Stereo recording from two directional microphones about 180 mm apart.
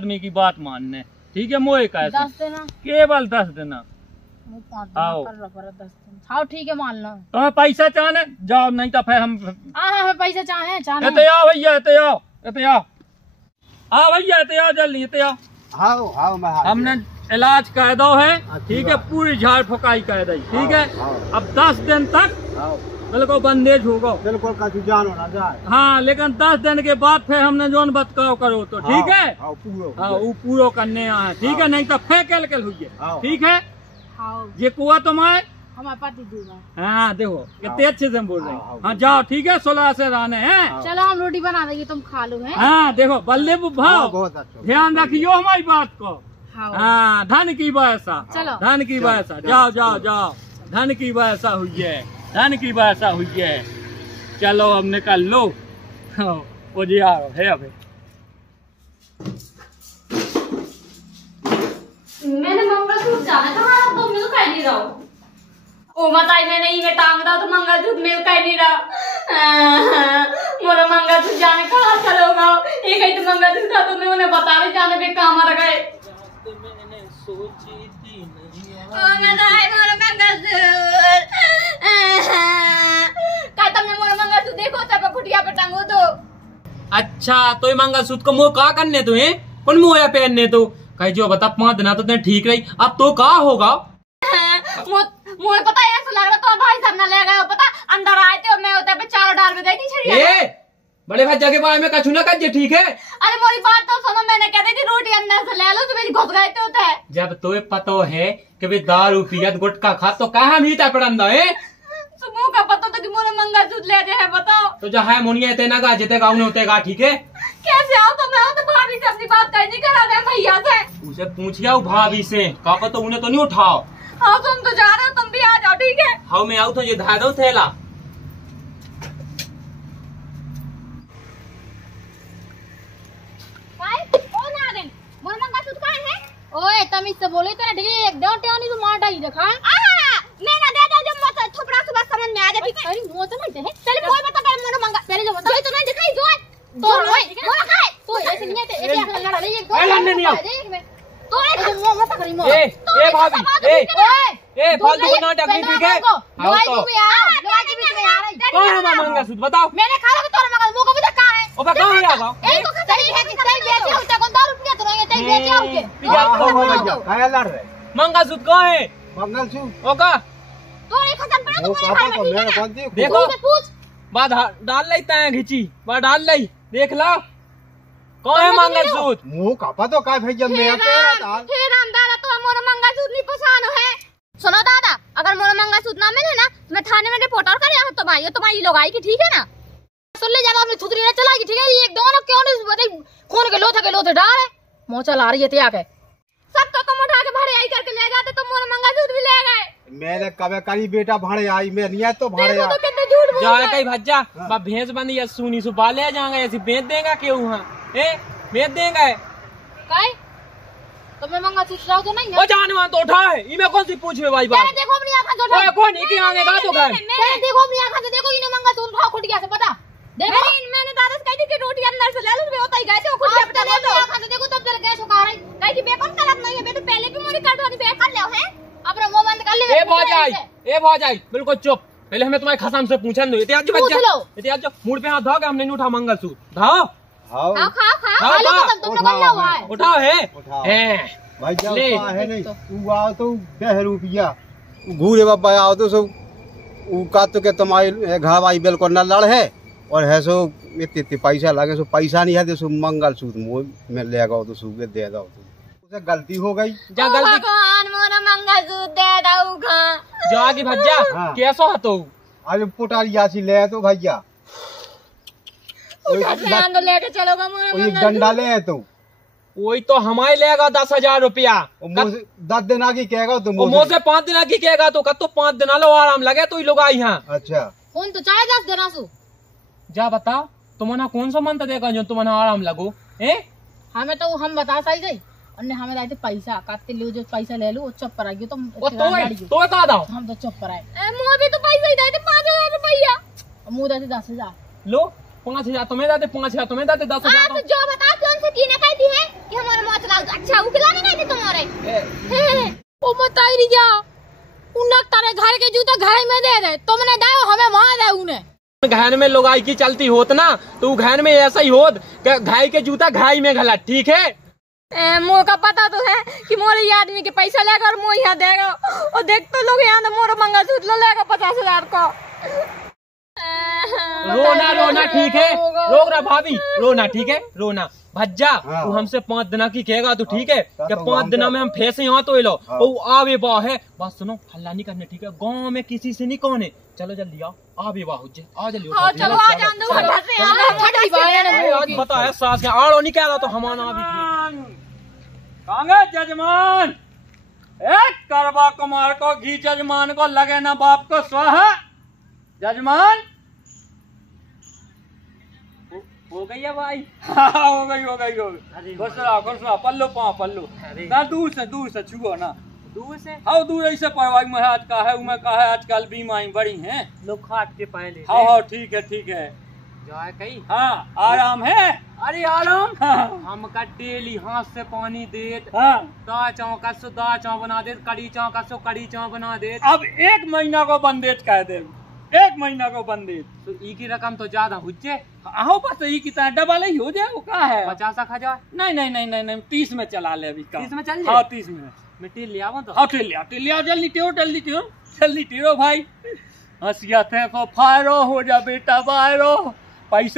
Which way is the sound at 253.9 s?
35° right (ahead or behind).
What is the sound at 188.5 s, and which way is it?
A woman's voice, 15° left (ahead or behind).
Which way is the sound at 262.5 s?
Centre (ahead or behind).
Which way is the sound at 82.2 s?
25° right (ahead or behind).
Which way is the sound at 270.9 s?
5° right (ahead or behind).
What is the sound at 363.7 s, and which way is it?
A man's voice, 30° right (ahead or behind).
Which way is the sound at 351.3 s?
20° right (ahead or behind).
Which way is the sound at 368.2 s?
15° right (ahead or behind).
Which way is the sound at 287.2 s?
35° right (ahead or behind).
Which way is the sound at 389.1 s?
30° right (ahead or behind).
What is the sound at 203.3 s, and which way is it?
A man's voice, 5° right (ahead or behind).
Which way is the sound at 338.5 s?
25° right (ahead or behind).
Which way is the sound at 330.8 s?
5° right (ahead or behind).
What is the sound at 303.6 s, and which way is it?
Speech, 35° right (ahead or behind).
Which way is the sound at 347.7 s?
25° right (ahead or behind).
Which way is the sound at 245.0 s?
35° right (ahead or behind).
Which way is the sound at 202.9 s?
15° left (ahead or behind).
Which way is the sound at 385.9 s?
15° right (ahead or behind).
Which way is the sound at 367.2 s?
5° right (ahead or behind).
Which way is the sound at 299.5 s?
30° right (ahead or behind).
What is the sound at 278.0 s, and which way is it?
A woman's voice, 40° right (ahead or behind).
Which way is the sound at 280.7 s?
10° right (ahead or behind).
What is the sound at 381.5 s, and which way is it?
A woman's voice, 25° right (ahead or behind).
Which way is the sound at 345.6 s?
10° right (ahead or behind).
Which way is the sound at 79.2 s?
60° right (ahead or behind).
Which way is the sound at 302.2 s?
30° right (ahead or behind).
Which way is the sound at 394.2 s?
10° right (ahead or behind).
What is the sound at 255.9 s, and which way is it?
Speech, centre (ahead or behind).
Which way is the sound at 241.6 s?
5° left (ahead or behind).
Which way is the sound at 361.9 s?
10° right (ahead or behind).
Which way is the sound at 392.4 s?
20° right (ahead or behind).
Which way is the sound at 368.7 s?
30° right (ahead or behind).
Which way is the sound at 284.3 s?
10° right (ahead or behind).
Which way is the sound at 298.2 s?
10° right (ahead or behind).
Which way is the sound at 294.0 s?
25° right (ahead or behind).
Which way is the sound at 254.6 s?
20° right (ahead or behind).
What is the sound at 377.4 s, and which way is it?
A woman's voice, 20° right (ahead or behind).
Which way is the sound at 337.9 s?
5° left (ahead or behind).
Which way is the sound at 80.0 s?
50° right (ahead or behind).